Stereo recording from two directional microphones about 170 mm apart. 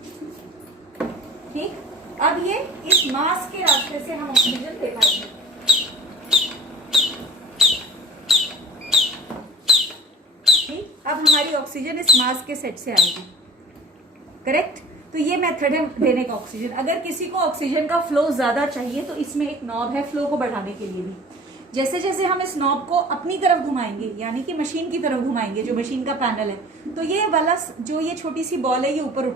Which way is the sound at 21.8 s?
30° right (ahead or behind).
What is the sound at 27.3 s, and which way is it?
A woman's voice, 45° right (ahead or behind).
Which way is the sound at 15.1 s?
50° right (ahead or behind).